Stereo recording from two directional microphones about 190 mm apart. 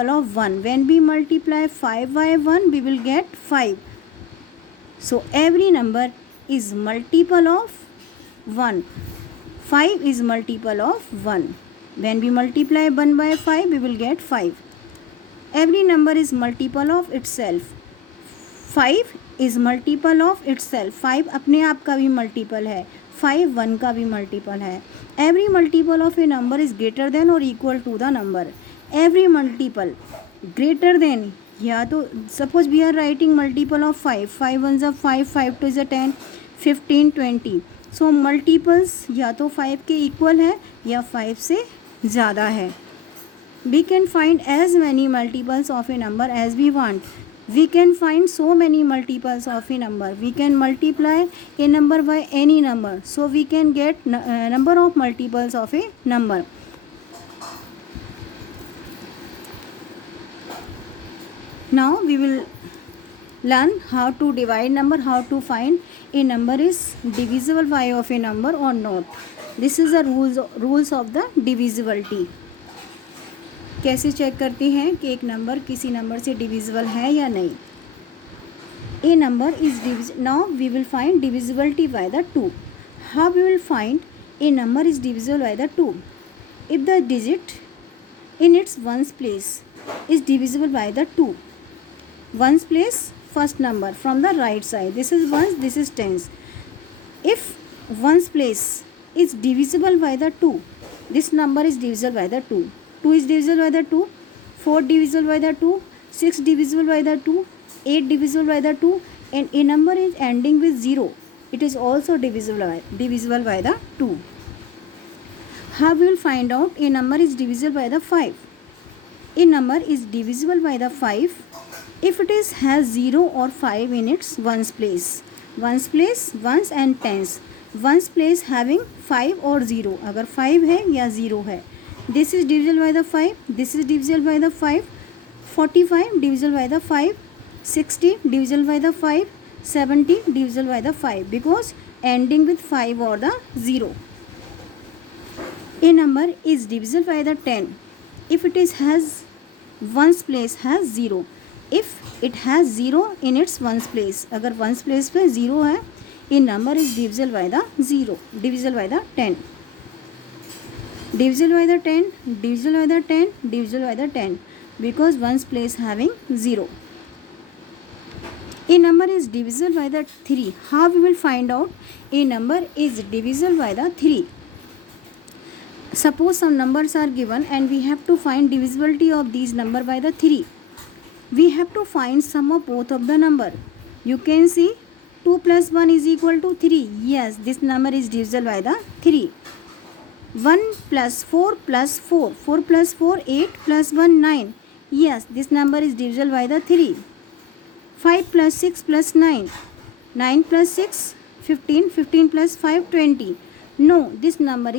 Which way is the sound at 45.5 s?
50° left (ahead or behind).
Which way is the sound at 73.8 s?
50° left (ahead or behind).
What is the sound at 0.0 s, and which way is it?
A woman's voice, 50° left (ahead or behind).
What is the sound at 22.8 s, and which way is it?
A woman's voice, 50° left (ahead or behind).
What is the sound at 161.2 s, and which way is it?
A woman's voice, 50° left (ahead or behind).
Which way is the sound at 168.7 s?
55° left (ahead or behind).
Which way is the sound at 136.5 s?
50° left (ahead or behind).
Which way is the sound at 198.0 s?
55° left (ahead or behind).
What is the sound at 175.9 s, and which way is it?
A woman's voice, 55° left (ahead or behind).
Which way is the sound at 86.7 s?
45° left (ahead or behind).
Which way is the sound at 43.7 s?
50° left (ahead or behind).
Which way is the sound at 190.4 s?
55° left (ahead or behind).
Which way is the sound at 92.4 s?
50° left (ahead or behind).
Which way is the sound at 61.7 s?
55° left (ahead or behind).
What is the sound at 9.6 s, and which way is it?
A woman's voice, 50° left (ahead or behind).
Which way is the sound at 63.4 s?
45° left (ahead or behind).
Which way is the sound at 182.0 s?
55° left (ahead or behind).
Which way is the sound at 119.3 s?
50° left (ahead or behind).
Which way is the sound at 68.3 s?
50° left (ahead or behind).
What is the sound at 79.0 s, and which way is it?
A woman's voice, 45° left (ahead or behind).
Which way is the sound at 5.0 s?
50° left (ahead or behind).